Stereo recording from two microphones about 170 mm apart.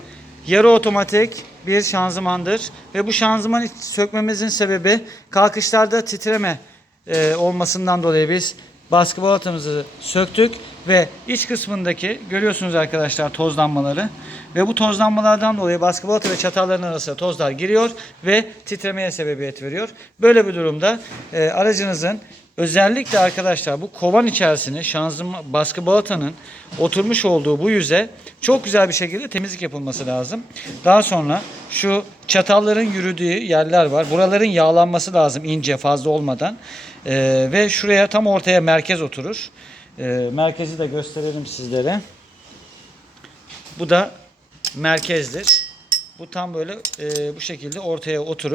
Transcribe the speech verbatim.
Yarı otomatik bir şanzımandır ve bu şanzımanı sökmemizin sebebi kalkışlarda titreme e, olmasından dolayı biz baskı balatamızı söktük ve iç kısmındaki görüyorsunuz arkadaşlar tozlanmaları ve bu tozlanmalardan dolayı baskı balata ve çatalların arasında tozlar giriyor ve titremeye sebebiyet veriyor. Böyle bir durumda e, aracınızın özellikle arkadaşlar bu kovan içerisine şanzıman baskı balatanın oturmuş olduğu bu yüze çok güzel bir şekilde temizlik yapılması lazım. Daha sonra şu çatalların yürüdüğü yerler var. Buraların yağlanması lazım ince fazla olmadan. Ee, ve şuraya tam ortaya merkez oturur. Ee, merkezi de gösterelim sizlere. Bu da merkezdir. Bu tam böyle e, bu şekilde ortaya oturur.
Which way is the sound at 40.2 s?
30° left (ahead or behind).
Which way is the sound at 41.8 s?
20° left (ahead or behind).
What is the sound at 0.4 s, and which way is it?
Speech, 5° left (ahead or behind).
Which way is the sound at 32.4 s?
5° left (ahead or behind).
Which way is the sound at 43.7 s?
5° left (ahead or behind).